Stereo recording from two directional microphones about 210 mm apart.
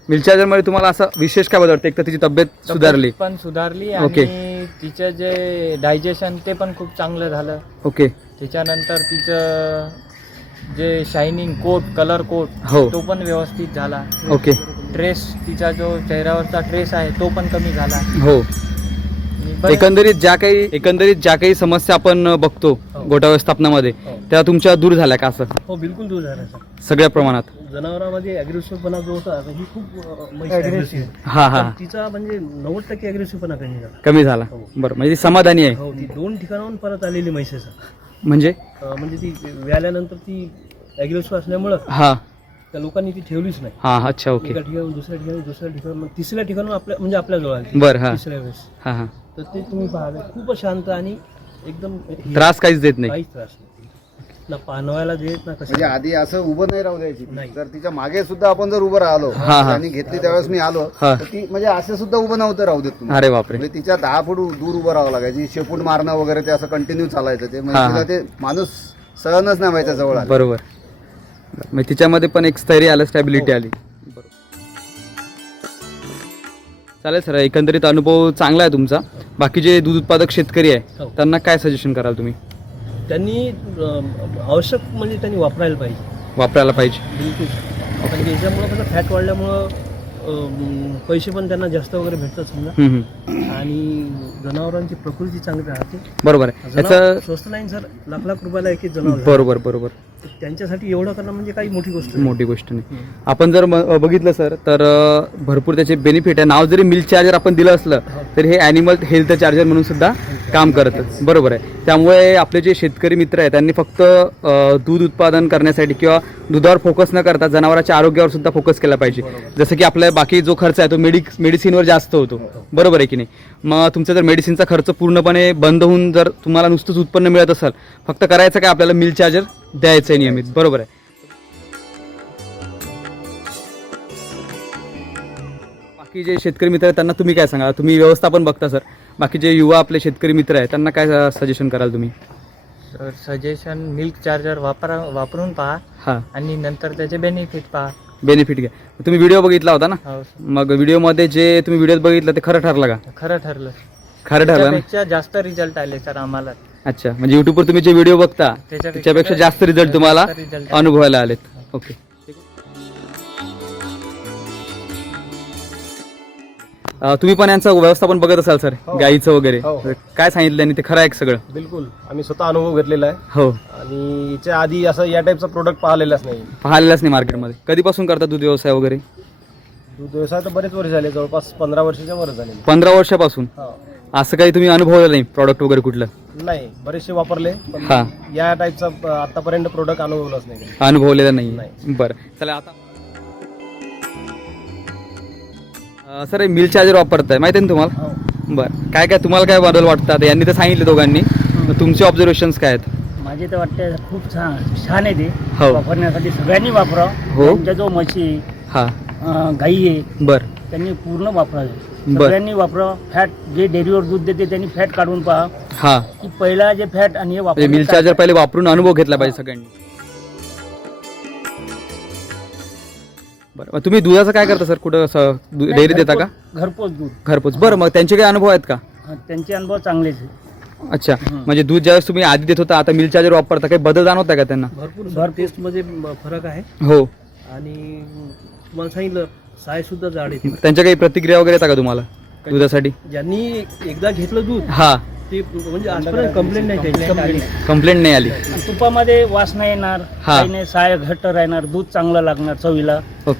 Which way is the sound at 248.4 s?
45° left (ahead or behind).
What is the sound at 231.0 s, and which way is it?
A man's voice, 5° right (ahead or behind).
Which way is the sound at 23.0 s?
Centre (ahead or behind).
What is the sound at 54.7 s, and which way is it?
Speech, centre (ahead or behind).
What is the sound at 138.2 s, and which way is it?
Speech, 10° right (ahead or behind).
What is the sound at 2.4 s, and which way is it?
A man's voice, 20° right (ahead or behind).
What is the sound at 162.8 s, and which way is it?
Music, centre (ahead or behind).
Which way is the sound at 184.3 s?
5° right (ahead or behind).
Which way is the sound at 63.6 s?
10° left (ahead or behind).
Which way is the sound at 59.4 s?
15° right (ahead or behind).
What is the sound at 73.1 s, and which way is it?
Speech, centre (ahead or behind).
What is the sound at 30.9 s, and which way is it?
A man's voice, 5° right (ahead or behind).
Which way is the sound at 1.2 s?
15° right (ahead or behind).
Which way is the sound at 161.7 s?
Centre (ahead or behind).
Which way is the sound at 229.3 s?
5° left (ahead or behind).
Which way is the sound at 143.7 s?
10° right (ahead or behind).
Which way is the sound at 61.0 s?
10° right (ahead or behind).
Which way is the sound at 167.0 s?
5° right (ahead or behind).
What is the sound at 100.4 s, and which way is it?
Speech, 5° left (ahead or behind).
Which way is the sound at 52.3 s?
Centre (ahead or behind).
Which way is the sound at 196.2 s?
10° right (ahead or behind).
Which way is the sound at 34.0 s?
10° right (ahead or behind).